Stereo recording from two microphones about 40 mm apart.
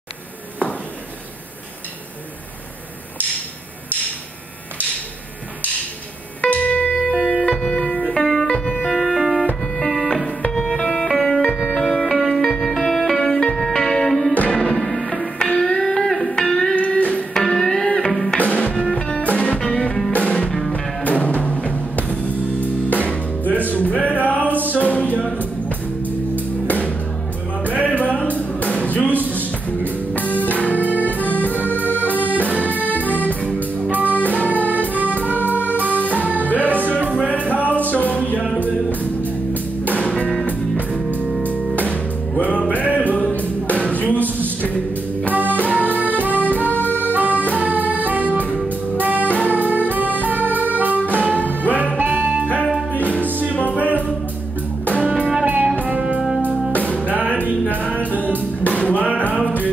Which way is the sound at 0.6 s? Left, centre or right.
Left.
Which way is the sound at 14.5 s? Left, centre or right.
Left.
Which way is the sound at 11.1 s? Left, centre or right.
Centre.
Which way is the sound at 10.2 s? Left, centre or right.
Left.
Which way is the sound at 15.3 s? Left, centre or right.
Left.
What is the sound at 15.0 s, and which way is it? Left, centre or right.
Music, left.